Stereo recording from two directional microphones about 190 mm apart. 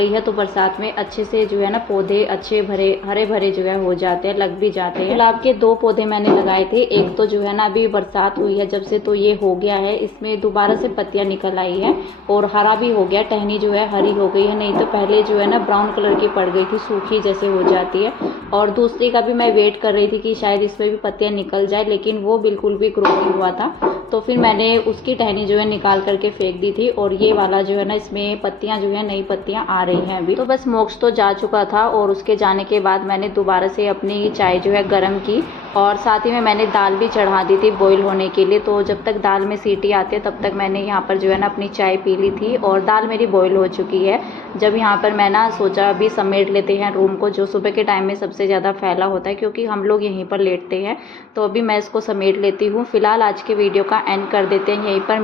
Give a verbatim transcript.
है तो बरसात में अच्छे से जो है ना पौधे अच्छे भरे हरे भरे जो है हो जाते हैं, लग भी जाते हैं। गुलाब के दो पौधे मैंने लगाए थे, एक तो जो है ना अभी बरसात हुई है जब से तो ये हो गया है, इसमें दोबारा से पत्तियां निकल आई है और हरा भी हो गया, टहनी जो है हरी हो गई है, नहीं तो पहले जो है ना ब्राउन कलर की पड़ गई थी, सूखी जैसे हो जाती है। और दूसरी का भी मैं वेट कर रही थी कि शायद इसमें भी पत्तियां निकल जाए, लेकिन वो बिल्कुल भी ग्रो नहीं हुआ था, तो फिर मैंने उसकी टहनी जो है निकाल करके फेंक दी थी। और ये वाला जो है ना इसमें पत्तियां जो है नई पत्तियां आ रही हैं अभी। तो बस मोक्ष तो जा चुका था और उसके जाने के बाद मैंने दोबारा से अपनी चाय जो है गर्म की और साथ ही में मैंने दाल भी चढ़ा दी थी बॉईल होने के लिए। तो जब तक दाल में सीटी आती है तब तक मैंने यहाँ पर जो है ना अपनी चाय पी ली थी और दाल मेरी बॉईल हो चुकी है। जब यहाँ पर मैं ना सोचा अभी समेट लेते हैं रूम को, जो सुबह के टाइम में सबसे ज़्यादा फैला होता है क्योंकि हम लोग यहीं पर लेटते हैं, तो अभी मैं इसको समेट लेती हूँ। फिलहाल आज के वीडियो का एंड कर देते हैं यहीं पर।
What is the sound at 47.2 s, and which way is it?
A woman's voice, 20° left (ahead or behind).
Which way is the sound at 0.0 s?
25° left (ahead or behind).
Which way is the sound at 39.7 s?
Centre (ahead or behind).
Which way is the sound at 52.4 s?
Centre (ahead or behind).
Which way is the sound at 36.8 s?
20° left (ahead or behind).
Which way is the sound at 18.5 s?
25° left (ahead or behind).